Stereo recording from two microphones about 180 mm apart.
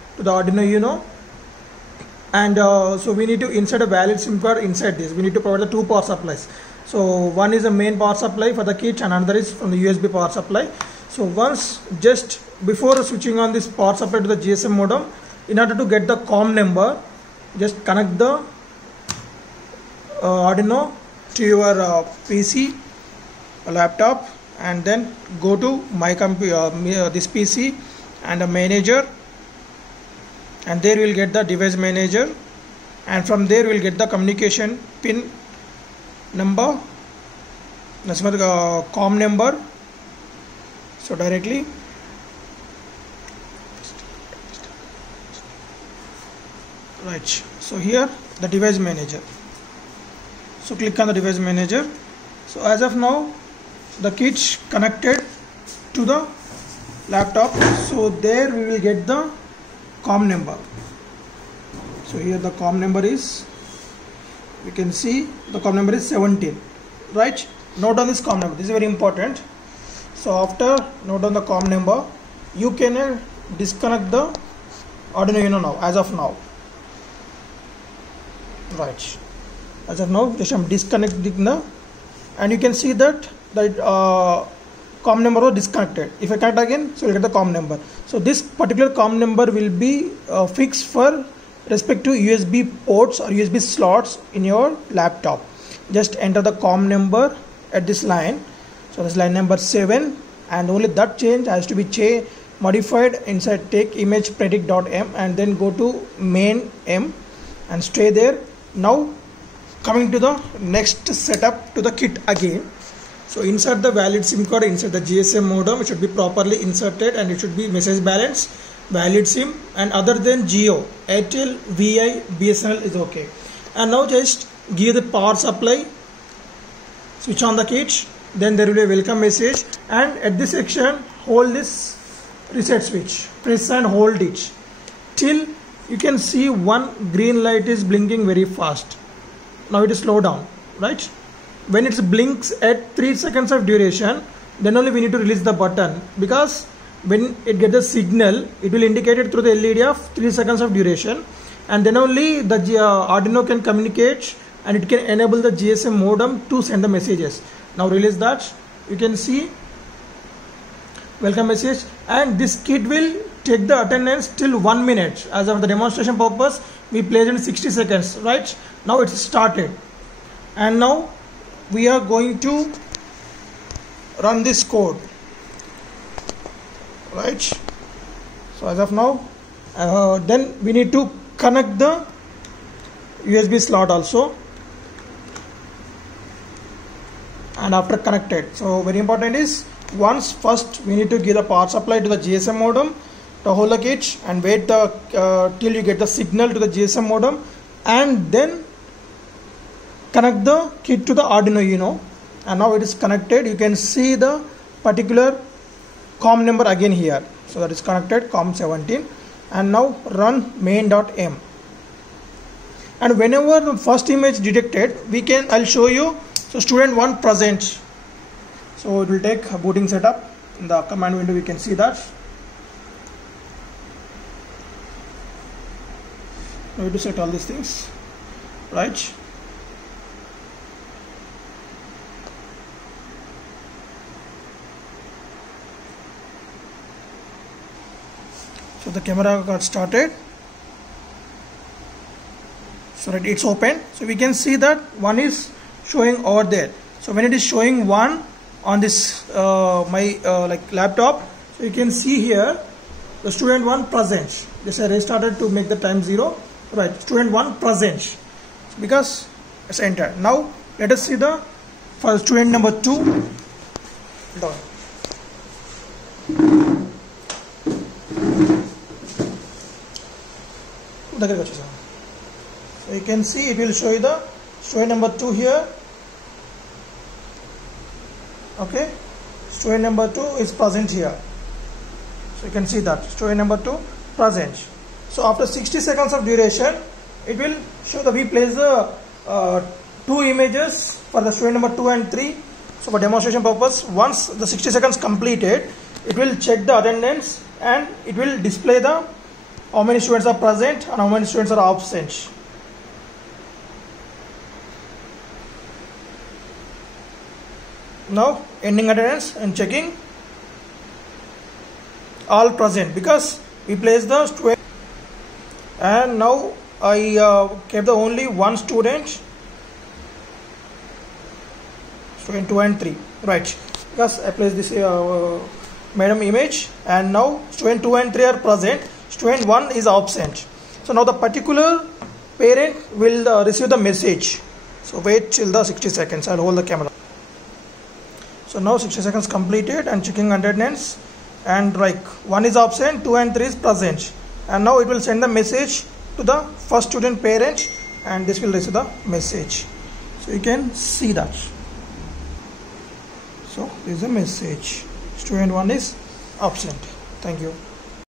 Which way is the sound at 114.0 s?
90° right.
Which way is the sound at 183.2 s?
15° left (ahead or behind).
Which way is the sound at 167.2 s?
15° right (ahead or behind).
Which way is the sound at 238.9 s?
Centre (ahead or behind).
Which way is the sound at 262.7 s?
10° left (ahead or behind).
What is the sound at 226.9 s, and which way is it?
Speech, 5° left (ahead or behind).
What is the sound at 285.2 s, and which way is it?
Speech, 20° left (ahead or behind).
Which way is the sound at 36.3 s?
Centre (ahead or behind).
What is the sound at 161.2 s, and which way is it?
A woman's voice, 10° right (ahead or behind).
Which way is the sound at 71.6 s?
10° left (ahead or behind).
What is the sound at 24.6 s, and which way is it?
A man's voice, centre (ahead or behind).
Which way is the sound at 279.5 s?
15° left (ahead or behind).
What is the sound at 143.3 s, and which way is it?
A woman's voice, 15° right (ahead or behind).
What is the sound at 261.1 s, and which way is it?
A woman's voice, 10° left (ahead or behind).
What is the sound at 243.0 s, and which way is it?
Speech, centre (ahead or behind).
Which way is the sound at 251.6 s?
15° right (ahead or behind).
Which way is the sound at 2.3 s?
Centre (ahead or behind).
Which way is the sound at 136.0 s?
10° right (ahead or behind).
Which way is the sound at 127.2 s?
35° right (ahead or behind).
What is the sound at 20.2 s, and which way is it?
Speech, centre (ahead or behind).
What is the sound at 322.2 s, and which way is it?
A man's voice, 5° left (ahead or behind).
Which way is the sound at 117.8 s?
30° right (ahead or behind).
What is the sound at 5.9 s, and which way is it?
Speech, 20° right (ahead or behind).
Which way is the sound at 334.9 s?
5° left (ahead or behind).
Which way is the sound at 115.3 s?
25° right (ahead or behind).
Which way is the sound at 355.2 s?
Centre (ahead or behind).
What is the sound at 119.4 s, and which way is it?
A man's voice, 30° right (ahead or behind).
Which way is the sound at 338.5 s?
Centre (ahead or behind).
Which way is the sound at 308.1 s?
Centre (ahead or behind).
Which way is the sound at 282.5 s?
5° left (ahead or behind).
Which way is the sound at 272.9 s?
15° left (ahead or behind).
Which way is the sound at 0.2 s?
5° right (ahead or behind).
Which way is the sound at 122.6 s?
35° right (ahead or behind).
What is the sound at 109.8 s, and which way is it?
Speech, centre (ahead or behind).